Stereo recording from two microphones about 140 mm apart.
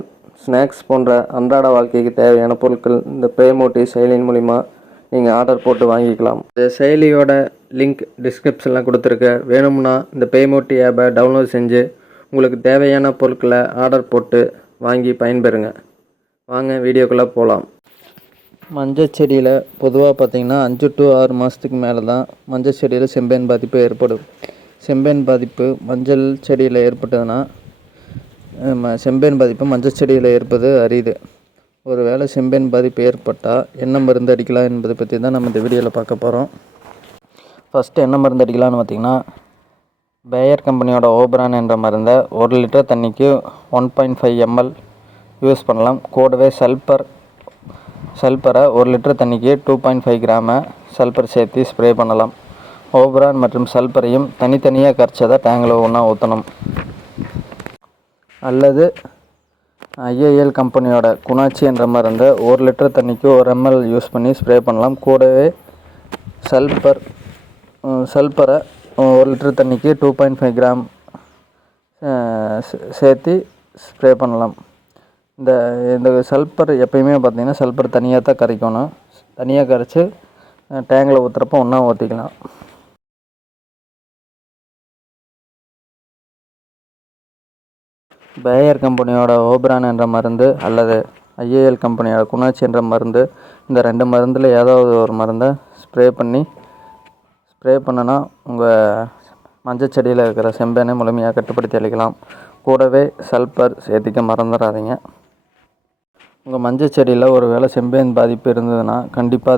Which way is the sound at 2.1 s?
20° right (ahead or behind).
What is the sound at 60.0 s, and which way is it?
Speech, 25° left (ahead or behind).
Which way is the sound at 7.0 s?
15° right (ahead or behind).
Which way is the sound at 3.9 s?
25° right (ahead or behind).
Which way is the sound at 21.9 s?
35° right (ahead or behind).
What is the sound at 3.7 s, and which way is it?
Speech, 40° right (ahead or behind).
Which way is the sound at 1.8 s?
35° right (ahead or behind).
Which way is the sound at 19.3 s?
30° right (ahead or behind).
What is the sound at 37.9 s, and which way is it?
A man's voice, 5° right (ahead or behind).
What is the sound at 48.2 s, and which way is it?
A man's voice, 15° left (ahead or behind).